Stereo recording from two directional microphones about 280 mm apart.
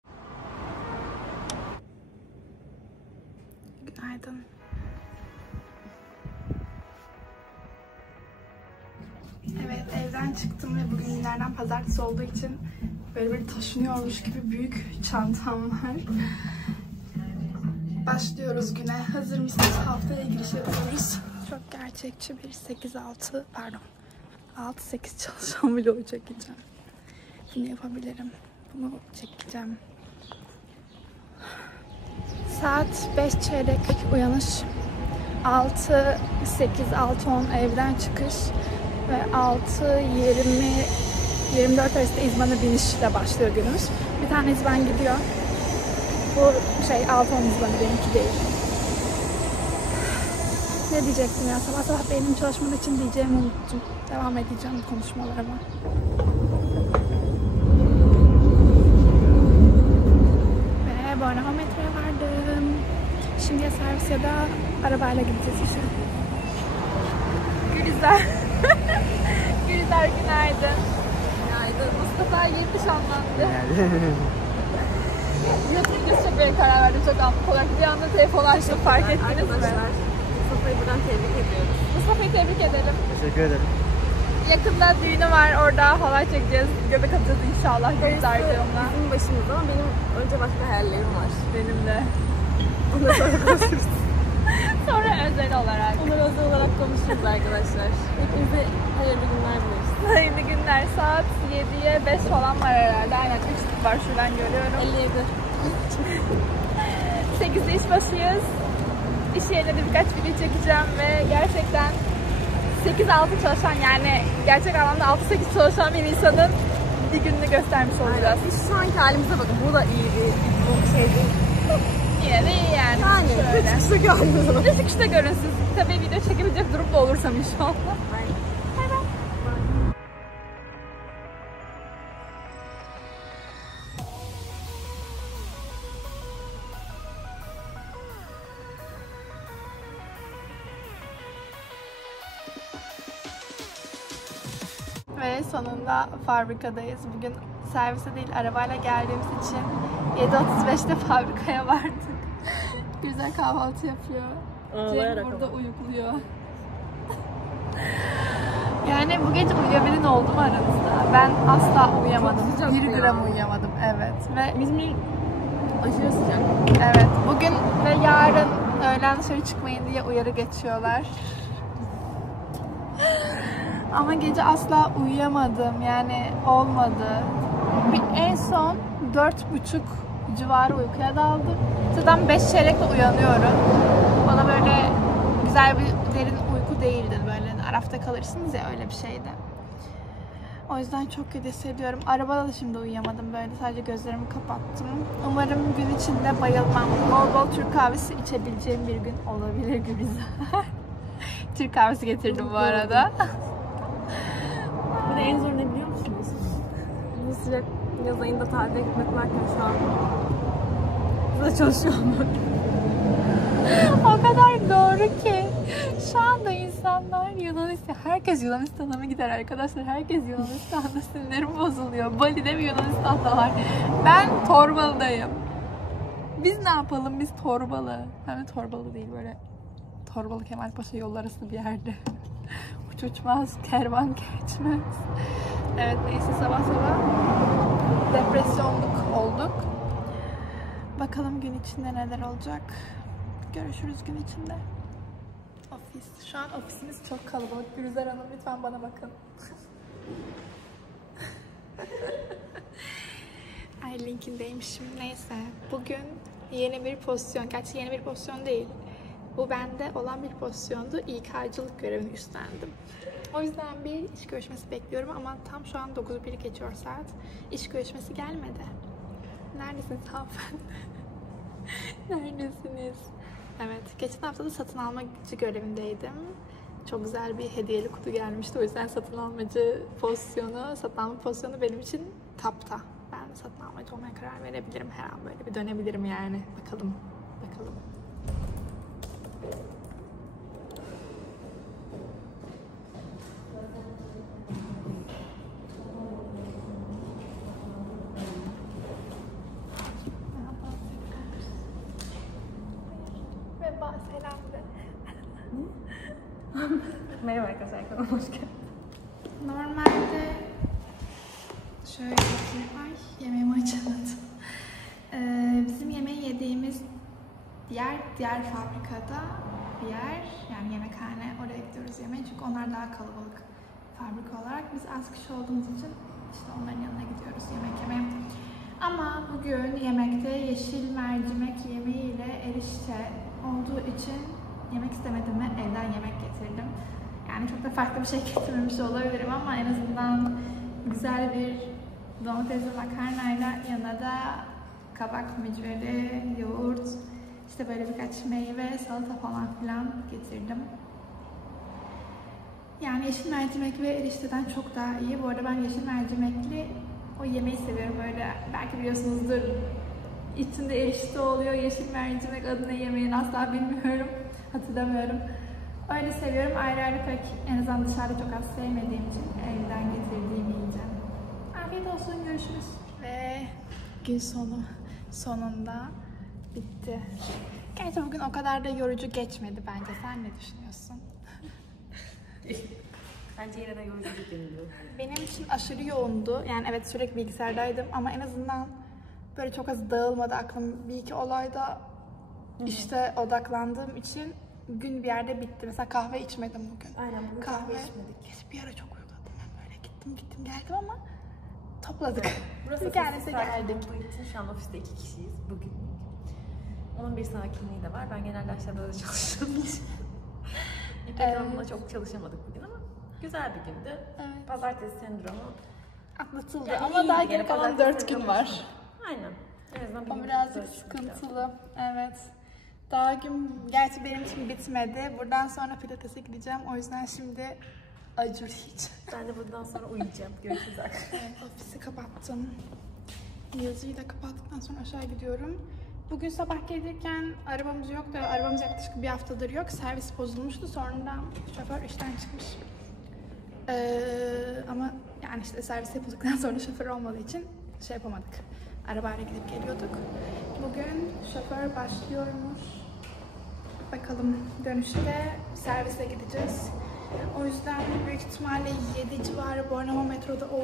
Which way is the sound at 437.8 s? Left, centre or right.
Centre.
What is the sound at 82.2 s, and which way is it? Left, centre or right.
Speech, centre.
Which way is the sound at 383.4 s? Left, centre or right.
Centre.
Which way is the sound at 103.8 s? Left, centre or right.
Centre.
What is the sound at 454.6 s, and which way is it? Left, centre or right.
A woman's voice, centre.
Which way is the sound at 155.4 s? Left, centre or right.
Centre.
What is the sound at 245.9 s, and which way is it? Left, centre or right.
A woman's voice, centre.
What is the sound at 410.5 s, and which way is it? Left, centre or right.
Gasp, centre.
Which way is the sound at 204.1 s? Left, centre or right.
Centre.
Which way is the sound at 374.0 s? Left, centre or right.
Centre.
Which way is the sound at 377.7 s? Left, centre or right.
Centre.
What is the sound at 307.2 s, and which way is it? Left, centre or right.
A woman's voice, centre.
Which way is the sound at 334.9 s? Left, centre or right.
Centre.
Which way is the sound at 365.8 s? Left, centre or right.
Centre.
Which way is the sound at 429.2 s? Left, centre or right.
Centre.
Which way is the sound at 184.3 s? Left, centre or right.
Centre.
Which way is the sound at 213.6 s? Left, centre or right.
Centre.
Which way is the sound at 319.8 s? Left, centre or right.
Centre.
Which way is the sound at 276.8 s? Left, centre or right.
Centre.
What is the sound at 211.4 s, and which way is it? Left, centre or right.
Speech, centre.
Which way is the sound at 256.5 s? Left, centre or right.
Centre.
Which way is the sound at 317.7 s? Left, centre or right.
Centre.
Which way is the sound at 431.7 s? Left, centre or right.
Centre.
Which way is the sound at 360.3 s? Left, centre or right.
Centre.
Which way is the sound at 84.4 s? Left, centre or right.
Centre.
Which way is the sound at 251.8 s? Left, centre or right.
Centre.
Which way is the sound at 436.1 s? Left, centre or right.
Centre.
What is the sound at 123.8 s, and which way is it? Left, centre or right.
Speech, centre.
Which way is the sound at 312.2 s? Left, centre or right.
Centre.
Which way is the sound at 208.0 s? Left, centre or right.
Centre.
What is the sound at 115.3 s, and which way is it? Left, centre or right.
Speech, centre.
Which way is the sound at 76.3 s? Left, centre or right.
Centre.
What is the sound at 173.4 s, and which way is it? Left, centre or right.
A woman's voice, centre.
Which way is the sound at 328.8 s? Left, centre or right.
Centre.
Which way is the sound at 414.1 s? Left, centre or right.
Centre.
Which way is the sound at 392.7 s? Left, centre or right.
Centre.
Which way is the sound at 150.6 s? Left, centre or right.
Centre.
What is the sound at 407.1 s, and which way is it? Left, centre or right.
A woman's voice, centre.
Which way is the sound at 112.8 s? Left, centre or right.
Centre.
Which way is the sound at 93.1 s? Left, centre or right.
Centre.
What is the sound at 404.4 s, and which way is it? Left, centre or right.
A woman's voice, centre.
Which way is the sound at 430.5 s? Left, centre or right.
Centre.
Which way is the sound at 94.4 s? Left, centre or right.
Centre.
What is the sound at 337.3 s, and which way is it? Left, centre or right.
A woman's voice, centre.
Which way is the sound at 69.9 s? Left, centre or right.
Centre.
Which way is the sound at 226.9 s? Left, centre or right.
Centre.